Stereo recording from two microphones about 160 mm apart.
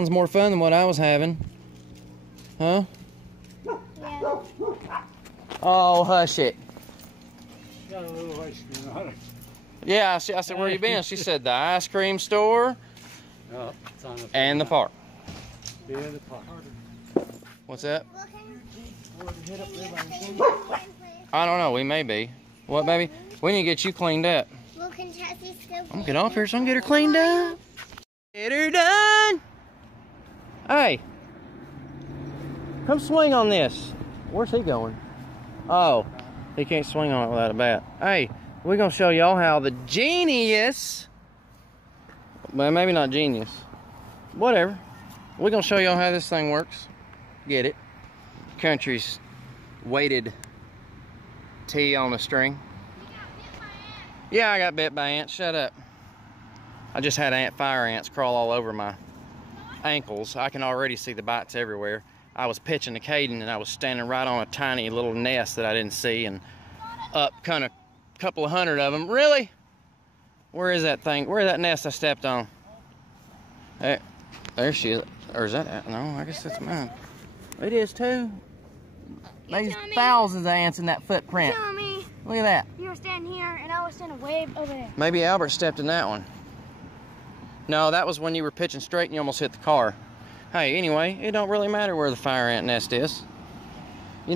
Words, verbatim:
more fun than what I was having. Huh? Yeah. Oh, hush it. Got a little ice cream on it. Yeah, I, see, I said, where you been? She said, the ice cream store oh, it's on the and the park. Yeah, the park. What's that? I don't know. We may be. What, baby? We need to get you cleaned up. I'm going to get off here so I can get her cleaned up. Get her done. Hey. Come swing on this. Where's he going? Oh. He can't swing on it without a bat. Hey. We're going to show y'all how the genius. Well, maybe not genius. Whatever. We're going to show y'all how this thing works. Get it? Country's weighted tee on a string. Yeah, I got bit by ants. Shut up. I just had ant fire ants crawl all over my ankles. I can already see the bites everywhere. I was pitching to Caden and I was standing right on a tiny little nest that I didn't see, and up kind of a couple of hundred of them. Really? Where is that thing? Where is that nest I stepped on? There, there she is. Or is that? No, I guess that's mine. It is too. There's thousands of ants in that footprint. Tommy, look at that. You were standing here and I was standing way over there. Maybe Albert stepped in that one. No, that was when you were pitching straight and you almost hit the car. Hey, anyway, it don't really matter where the fire ant nest is.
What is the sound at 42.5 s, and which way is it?
Speech, 15° left (ahead or behind).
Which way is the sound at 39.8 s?
5° right (ahead or behind).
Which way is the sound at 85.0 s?
15° left (ahead or behind).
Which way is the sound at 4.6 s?
50° right (ahead or behind).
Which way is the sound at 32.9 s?
20° left (ahead or behind).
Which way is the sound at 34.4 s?
20° left (ahead or behind).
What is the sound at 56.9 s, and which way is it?
Speech, 5° left (ahead or behind).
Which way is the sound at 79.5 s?
10° right (ahead or behind).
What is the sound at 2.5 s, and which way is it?
Speech, 45° right (ahead or behind).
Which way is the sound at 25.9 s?
Centre (ahead or behind).